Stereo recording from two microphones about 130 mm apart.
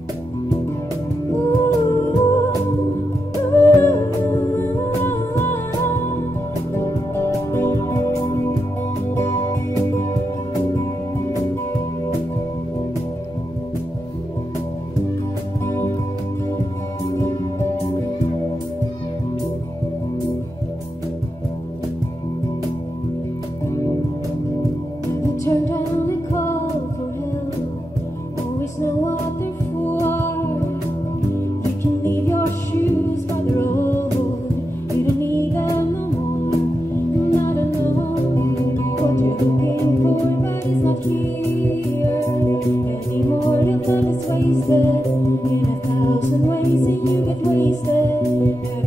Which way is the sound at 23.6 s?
20° left (ahead or behind).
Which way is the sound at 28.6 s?
20° left (ahead or behind).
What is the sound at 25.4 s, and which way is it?
Music, 20° left (ahead or behind).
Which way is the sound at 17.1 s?
20° left (ahead or behind).